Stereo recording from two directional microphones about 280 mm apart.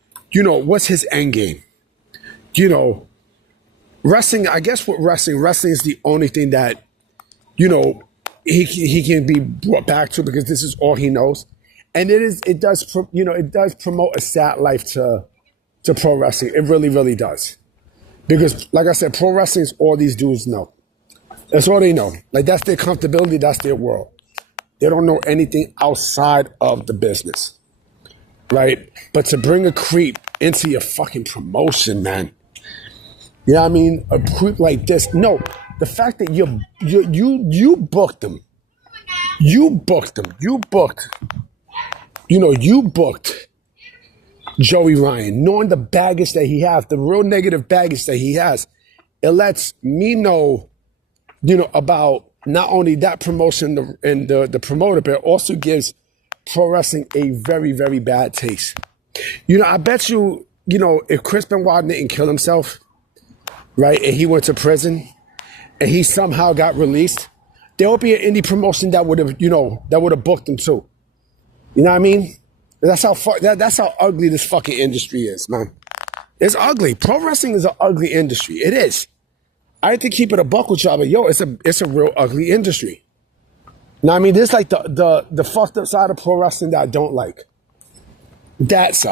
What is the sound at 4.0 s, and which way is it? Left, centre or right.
Speech, right.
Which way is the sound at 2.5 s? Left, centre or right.
Right.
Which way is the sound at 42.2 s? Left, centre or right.
Right.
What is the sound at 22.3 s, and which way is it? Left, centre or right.
Speech, right.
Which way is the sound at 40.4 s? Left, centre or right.
Centre.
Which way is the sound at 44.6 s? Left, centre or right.
Right.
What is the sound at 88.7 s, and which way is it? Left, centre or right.
Speech, right.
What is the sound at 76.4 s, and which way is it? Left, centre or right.
Speech, right.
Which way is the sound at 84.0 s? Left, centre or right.
Right.